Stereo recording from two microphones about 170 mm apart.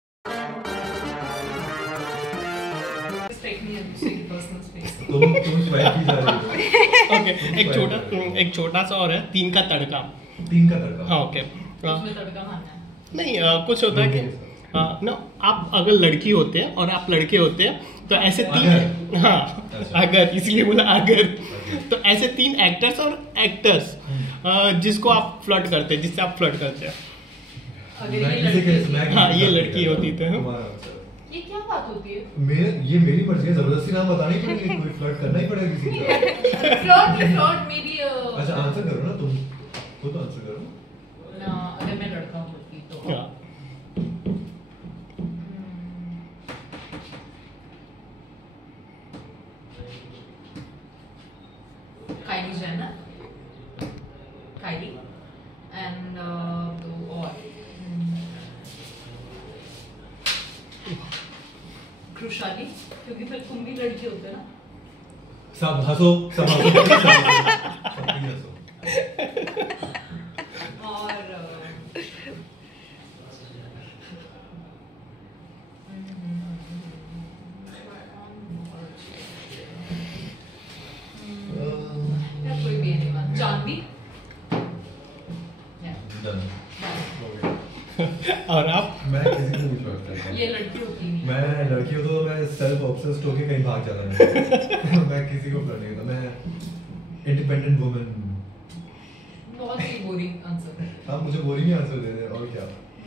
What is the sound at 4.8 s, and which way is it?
Speech, 45° right (ahead or behind).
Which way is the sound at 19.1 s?
50° right (ahead or behind).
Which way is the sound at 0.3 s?
Centre (ahead or behind).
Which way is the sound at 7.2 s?
35° right (ahead or behind).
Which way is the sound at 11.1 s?
45° right (ahead or behind).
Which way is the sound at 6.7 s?
10° right (ahead or behind).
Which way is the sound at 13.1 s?
45° right (ahead or behind).